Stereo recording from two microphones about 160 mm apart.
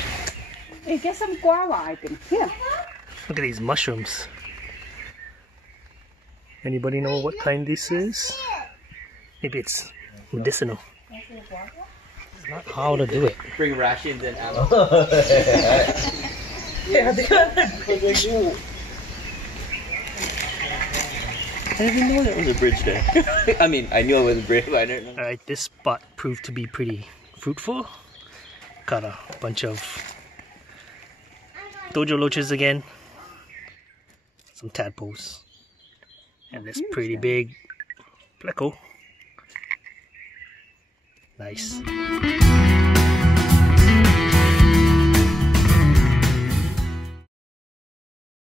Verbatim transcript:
Hey, get some guava open. Here. Look at these mushrooms. Anybody know what kind this is? Maybe it's medicinal. It's not how to do it. Bring rations and ammo. I didn't know there was a bridge there. I mean, I knew it was a bridge, but I didn't know. Alright, this spot proved to be pretty fruitful. Got a bunch of dojo loaches again. Some tadpoles. And this pretty big pleco. Nice.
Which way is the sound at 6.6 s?
15° right (ahead or behind).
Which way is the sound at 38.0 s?
5° left (ahead or behind).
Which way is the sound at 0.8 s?
40° left (ahead or behind).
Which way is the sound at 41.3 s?
Centre (ahead or behind).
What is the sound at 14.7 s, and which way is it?
Speech, 35° left (ahead or behind).